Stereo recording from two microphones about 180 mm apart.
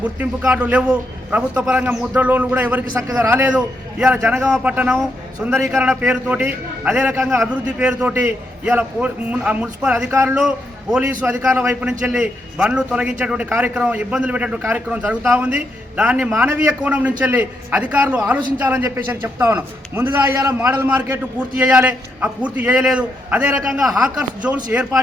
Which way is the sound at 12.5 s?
5° right (ahead or behind).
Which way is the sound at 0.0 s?
10° right (ahead or behind).